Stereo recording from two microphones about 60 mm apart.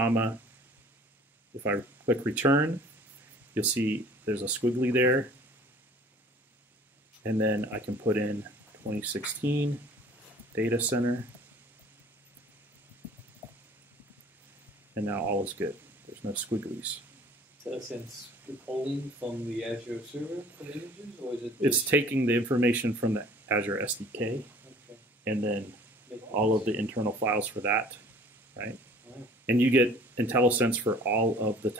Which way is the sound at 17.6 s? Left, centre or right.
Right.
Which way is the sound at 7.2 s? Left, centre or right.
Right.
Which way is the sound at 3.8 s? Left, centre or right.
Right.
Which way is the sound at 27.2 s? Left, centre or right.
Right.